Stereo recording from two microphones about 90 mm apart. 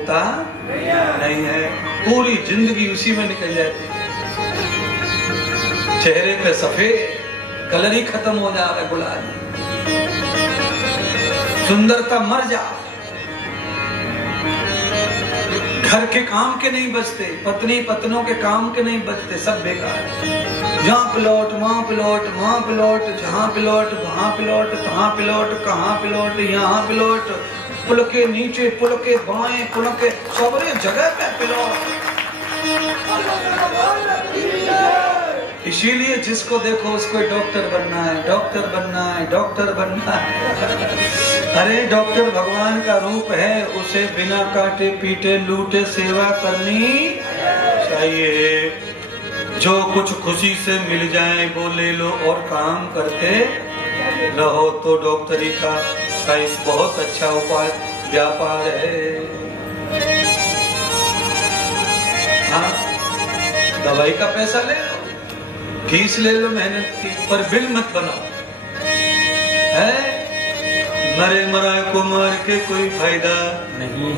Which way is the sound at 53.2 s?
20° right (ahead or behind).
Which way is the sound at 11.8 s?
20° right (ahead or behind).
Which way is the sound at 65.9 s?
20° right (ahead or behind).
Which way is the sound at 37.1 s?
20° right (ahead or behind).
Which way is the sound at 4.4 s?
20° right (ahead or behind).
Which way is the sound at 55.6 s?
20° right (ahead or behind).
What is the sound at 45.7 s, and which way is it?
Music, 20° right (ahead or behind).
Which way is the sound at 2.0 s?
20° right (ahead or behind).